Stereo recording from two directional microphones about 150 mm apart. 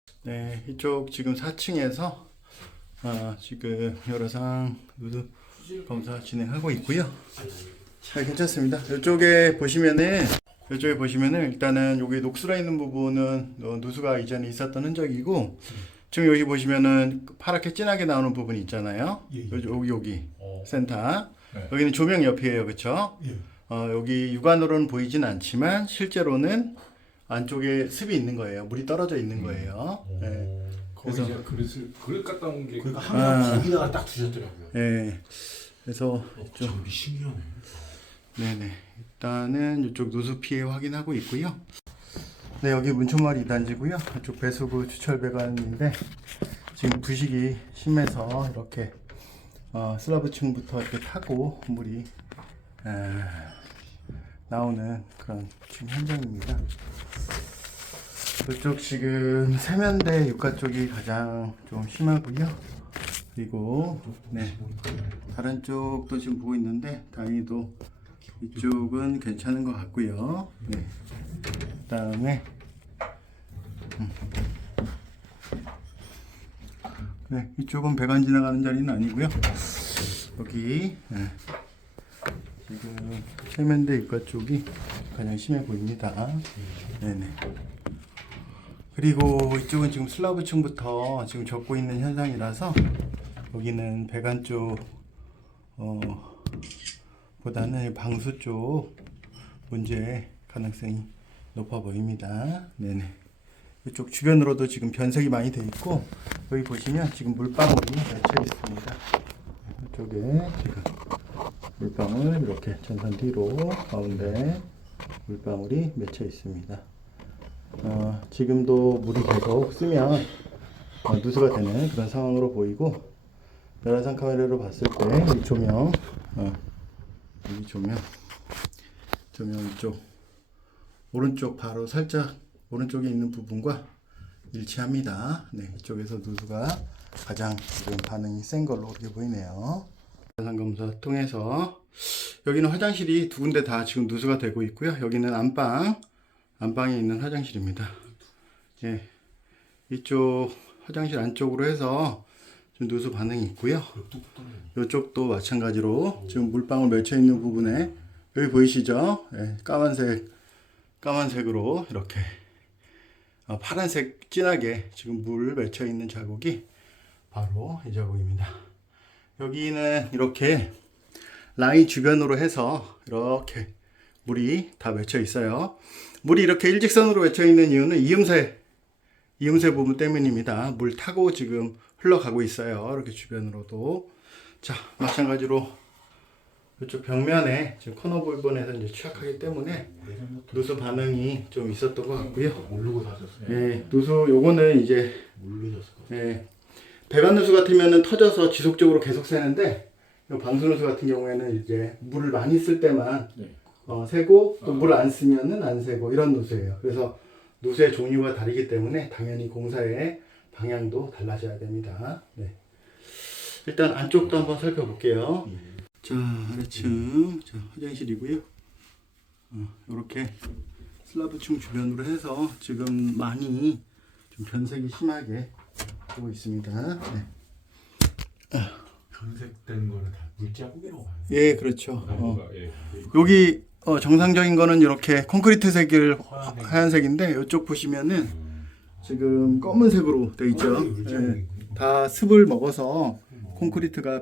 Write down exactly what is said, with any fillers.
네, 이쪽 지금 사 층에서 어, 지금 여러 상황 누드 검사 진행하고 있고요. 잘 괜찮습니다. 이쪽에 보시면은 이쪽에 보시면은 일단은 여기 녹슬어 있는 부분은 어, 누수가 이전에 있었던 흔적이고, 지금 여기 보시면은 파랗게 진하게 나오는 부분이 있잖아요. 예, 예. 여기 여기 어. 센터 네. 여기는 조명 옆이에요, 그렇죠? 예. 어, 여기 육안으로는 보이진 않지만 실제로는 안쪽에 습이 있는 거예요. 물이 떨어져 있는 거예요. 음. 네. 그래서 그릇을 그릇 갖다 온 게 그러니까 항상 거기다가 딱 두셨더라고요. 네. 그래서 어, 좀 신기하네. 네네. 일단은 이쪽 누수 피해 확인하고 있고요. 네, 여기 문초마리 이 단지고요. 이쪽 배수구 주철 배관인데 지금 부식이 심해서 이렇게 어, 슬라브층부터 이렇게 타고 물이 에, 나오는 그런 지금 현장입니다. 이쪽 지금 세면대 육가 쪽이 가장 좀 심하고요. 그리고 네, 다른 쪽도 지금 보고 있는데 다행히도 이쪽은 괜찮은 것 같고요. 네. 그 다음에 음. 네, 이쪽은 배관 지나가는 자리는 아니고요. 여기 네. 지금 세면대 입과 쪽이 가장 심해 보입니다. 네네. 그리고 이쪽은 지금 슬라브층부터 지금 젖고 있는 현상이라서 여기는 배관 쪽 어, 보다는 방수 쪽 문제 가능성이 높아 보입니다. 네네. 이쪽 주변으로도 지금 변색이 많이 되어 있고, 여기 보시면 지금 물방울이 맺혀 있습니다. 이쪽에 지금 물방울 이렇게 전선 뒤로 가운데 물방울이 맺혀 있습니다. 어, 지금도 물이 계속 쓰면 어, 누수가 되는 그런 상황으로 보이고, 열화상 카메라로 봤을 때 이 조명 어, 이 조명 조명 이쪽 오른쪽 바로 살짝 오른쪽에 있는 부분과 일치합니다. 네, 이쪽에서 누수가 가장 지금 반응이 센 걸로 이렇게 보이네요. 검사 통해서 여기는 화장실이 두 군데 다 지금 누수가 되고 있고요. 여기는 안방 안방에 있는 화장실입니다. 예, 이쪽 화장실 안쪽으로 해서 좀 누수 반응이 있고요. 이쪽도 마찬가지로 지금 물방울 맺혀 있는 부분에 여기 보이시죠? 예, 까만색 까만색으로 이렇게 어, 파란색 진하게 지금 물 맺혀 있는 자국이 바로 이 자국입니다. 여기는 이렇게 라인 주변으로 해서 이렇게 물이 다 맺혀 있어요. 물이 이렇게 일직선으로 맺혀 있는 이유는 이음새 이음새 부분 때문입니다. 물 타고 지금 흘러가고 있어요. 이렇게 주변으로도. 자, 마찬가지로 이쪽 벽면에 지금 코너 부분에서 이제 취약하기 때문에 누수 반응이 좀 있었던 것 같고요. 모르고 사셨어요? 예, 누수 요거는 이제 예, 배관 누수 같으면은 터져서 지속적으로 계속 새는데, 요 방수 누수 같은 경우에는 이제 물을 많이 쓸 때만 네. 어, 새고 또 물 안 쓰면은 안 새고 이런 누수예요. 그래서 누수의 종류가 다르기 때문에 당연히 공사의 방향도 달라져야 됩니다. 네. 일단 안쪽도 한번 살펴볼게요. 예. 자, 아래층 자, 화장실이고요. 어, 이렇게 슬라브층 주변으로 해서 지금 많이 좀 변색이 심하게 되고 있습니다. 네. 아. 변색된 거는 다 물자국이라고 봐요. 예, 그렇죠. 어. 예. 여기 어, 정상적인 거는 이렇게 콘크리트 색을 하얀색. 하얀색인데 이쪽 보시면은 음. 지금 검은색으로 돼 있죠. 예, 다 습을 먹어서 콘크리트가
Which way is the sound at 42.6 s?
10° right (ahead or behind).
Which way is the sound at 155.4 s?
20° left (ahead or behind).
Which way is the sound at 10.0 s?
10° right (ahead or behind).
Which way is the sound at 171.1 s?
25° left (ahead or behind).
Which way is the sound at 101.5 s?
35° right (ahead or behind).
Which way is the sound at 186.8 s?
10° left (ahead or behind).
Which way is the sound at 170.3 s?
40° left (ahead or behind).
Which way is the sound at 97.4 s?
25° right (ahead or behind).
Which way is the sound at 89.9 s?
20° right (ahead or behind).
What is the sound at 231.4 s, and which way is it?
A man's voice, centre (ahead or behind).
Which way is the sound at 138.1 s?
Centre (ahead or behind).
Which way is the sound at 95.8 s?
20° right (ahead or behind).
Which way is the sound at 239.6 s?
10° right (ahead or behind).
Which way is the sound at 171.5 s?
5° right (ahead or behind).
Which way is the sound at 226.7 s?
25° left (ahead or behind).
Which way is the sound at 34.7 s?
10° left (ahead or behind).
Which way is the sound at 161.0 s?
Centre (ahead or behind).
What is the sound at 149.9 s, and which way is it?
Speech, 5° left (ahead or behind).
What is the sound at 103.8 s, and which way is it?
A man's voice, 20° left (ahead or behind).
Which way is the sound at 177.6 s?
20° right (ahead or behind).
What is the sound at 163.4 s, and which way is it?
Speech, centre (ahead or behind).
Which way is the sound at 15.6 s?
5° left (ahead or behind).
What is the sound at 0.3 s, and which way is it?
Speech, 15° left (ahead or behind).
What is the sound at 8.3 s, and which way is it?
Speech, 25° left (ahead or behind).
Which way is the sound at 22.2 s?
5° left (ahead or behind).